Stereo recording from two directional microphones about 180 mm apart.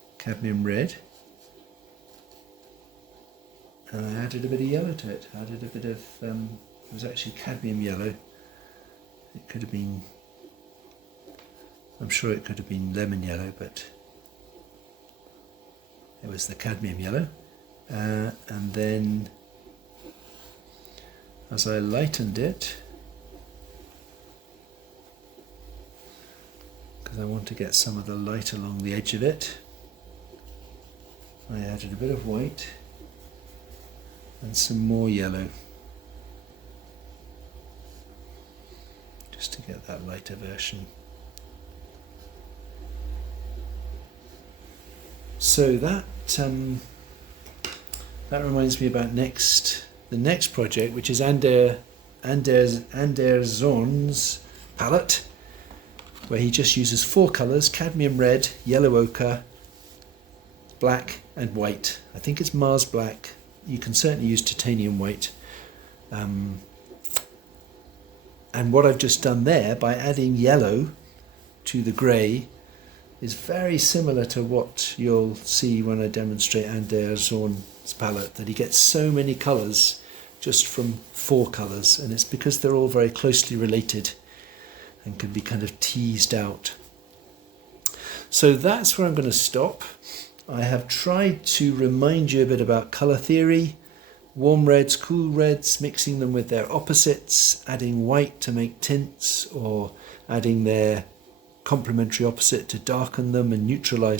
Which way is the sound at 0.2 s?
60° right (ahead or behind).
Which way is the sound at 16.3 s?
60° right (ahead or behind).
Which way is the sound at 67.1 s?
45° right (ahead or behind).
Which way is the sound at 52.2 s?
60° right (ahead or behind).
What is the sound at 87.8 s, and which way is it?
Speech, 50° right (ahead or behind).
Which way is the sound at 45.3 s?
40° right (ahead or behind).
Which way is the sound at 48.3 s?
60° right (ahead or behind).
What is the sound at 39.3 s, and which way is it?
Speech, 60° right (ahead or behind).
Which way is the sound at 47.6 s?
45° right (ahead or behind).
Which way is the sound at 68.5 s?
45° right (ahead or behind).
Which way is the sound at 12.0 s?
60° right (ahead or behind).